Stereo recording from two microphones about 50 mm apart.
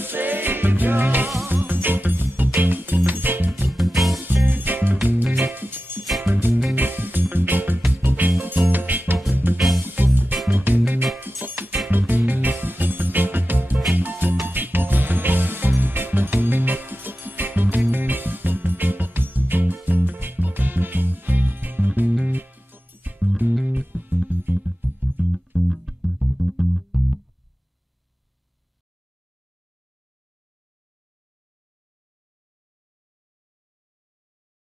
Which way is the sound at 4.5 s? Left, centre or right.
Right.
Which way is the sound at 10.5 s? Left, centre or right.
Right.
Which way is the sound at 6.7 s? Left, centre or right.
Right.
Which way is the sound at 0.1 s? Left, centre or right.
Right.